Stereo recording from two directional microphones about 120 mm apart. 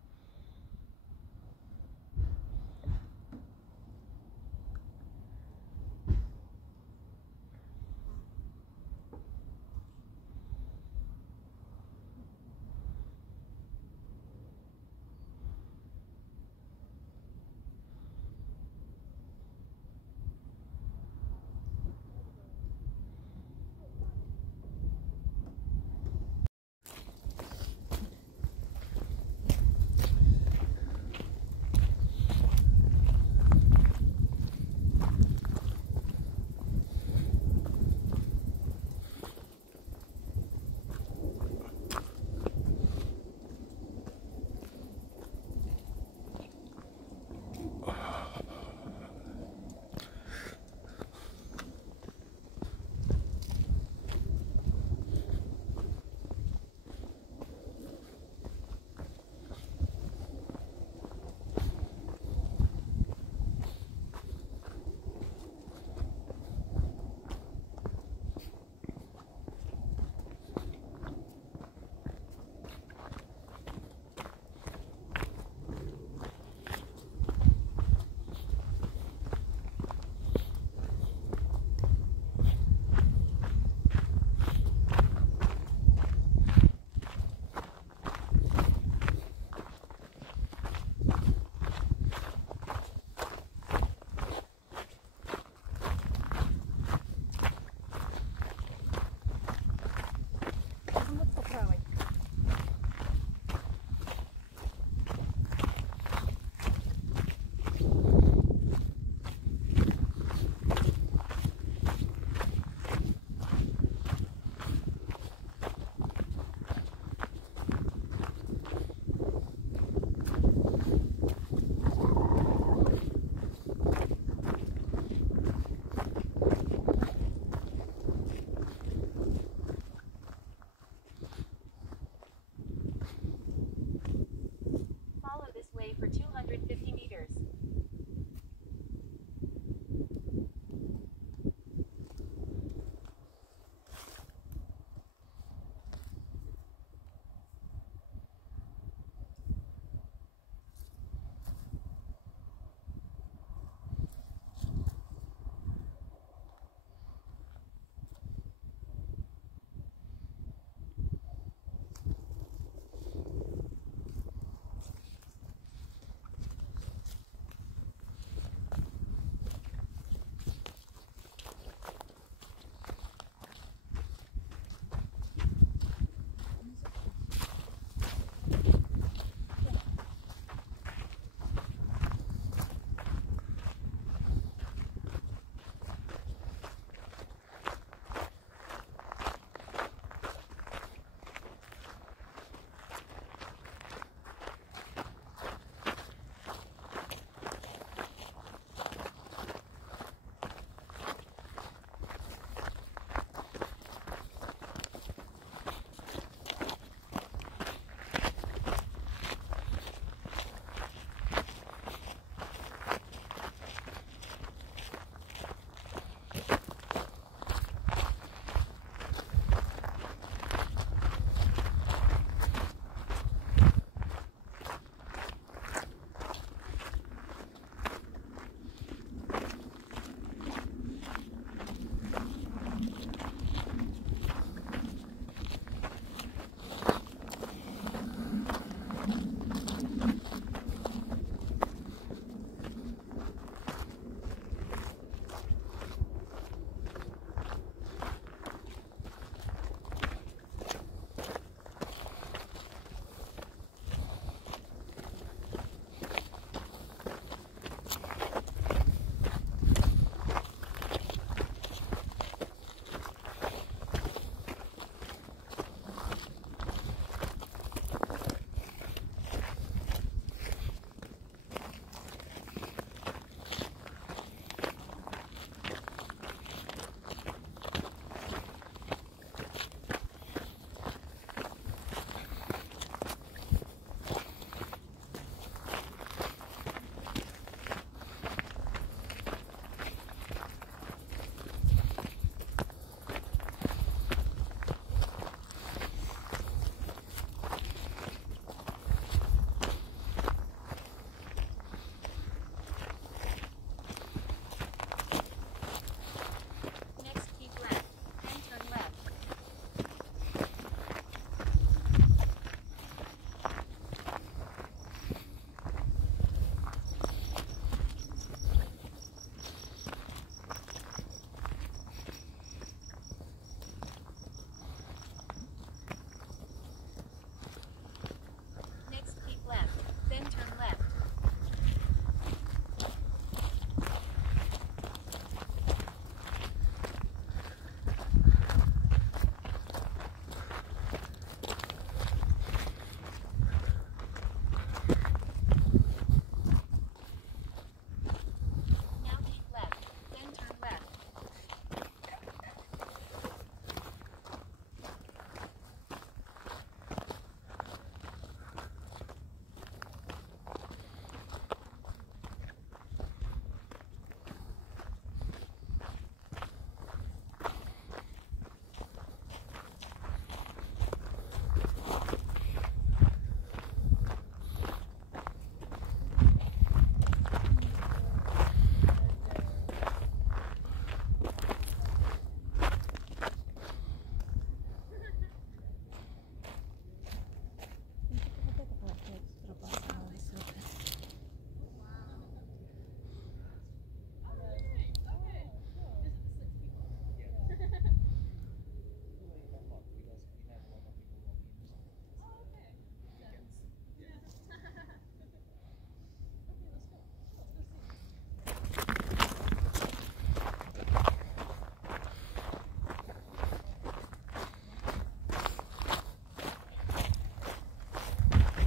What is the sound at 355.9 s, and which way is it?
Walk, 10° right (ahead or behind).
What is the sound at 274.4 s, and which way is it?
Walk, centre (ahead or behind).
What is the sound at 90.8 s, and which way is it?
Walk, 5° right (ahead or behind).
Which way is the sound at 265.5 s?
5° right (ahead or behind).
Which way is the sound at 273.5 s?
55° left (ahead or behind).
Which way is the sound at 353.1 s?
35° left (ahead or behind).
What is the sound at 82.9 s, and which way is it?
Walk, centre (ahead or behind).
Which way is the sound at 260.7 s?
Centre (ahead or behind).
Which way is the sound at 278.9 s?
10° right (ahead or behind).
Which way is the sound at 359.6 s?
10° right (ahead or behind).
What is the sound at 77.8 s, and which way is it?
Walk, 5° right (ahead or behind).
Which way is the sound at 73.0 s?
5° right (ahead or behind).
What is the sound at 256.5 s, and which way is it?
Walk, 5° right (ahead or behind).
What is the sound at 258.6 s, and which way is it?
Walk, 5° right (ahead or behind).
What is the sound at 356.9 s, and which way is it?
Walk, 10° right (ahead or behind).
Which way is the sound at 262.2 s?
50° left (ahead or behind).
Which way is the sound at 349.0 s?
70° left (ahead or behind).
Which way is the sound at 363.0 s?
30° left (ahead or behind).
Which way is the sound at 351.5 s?
55° left (ahead or behind).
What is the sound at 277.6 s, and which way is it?
Walk, 45° left (ahead or behind).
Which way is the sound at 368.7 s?
70° left (ahead or behind).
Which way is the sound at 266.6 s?
5° right (ahead or behind).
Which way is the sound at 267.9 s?
Centre (ahead or behind).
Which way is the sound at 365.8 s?
10° right (ahead or behind).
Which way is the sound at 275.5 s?
Centre (ahead or behind).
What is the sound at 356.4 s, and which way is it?
Walk, 10° left (ahead or behind).